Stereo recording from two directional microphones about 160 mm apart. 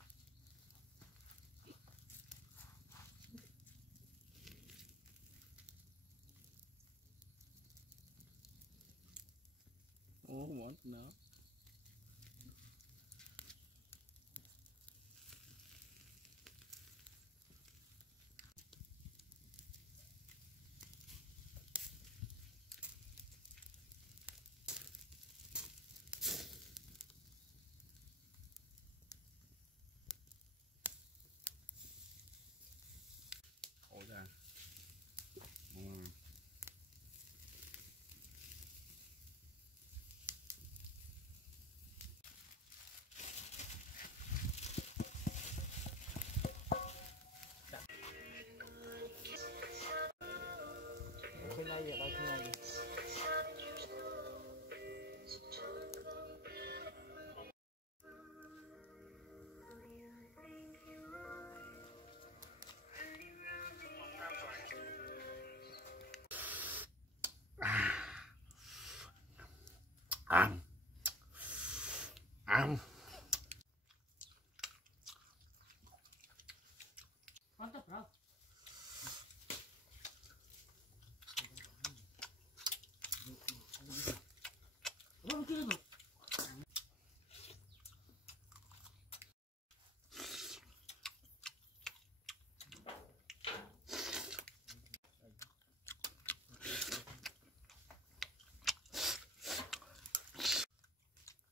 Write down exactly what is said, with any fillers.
Oh, what now? Ủa ra. Ừ. Khi nay vậy đây, khi nay ăn ăn mantap bro. Oh, kira tu.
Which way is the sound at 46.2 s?
50° left (ahead or behind).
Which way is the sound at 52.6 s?
90° right.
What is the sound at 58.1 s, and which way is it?
Music, 10° right (ahead or behind).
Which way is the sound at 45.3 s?
55° left (ahead or behind).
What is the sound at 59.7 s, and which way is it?
Music, 5° left (ahead or behind).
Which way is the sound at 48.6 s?
90° right.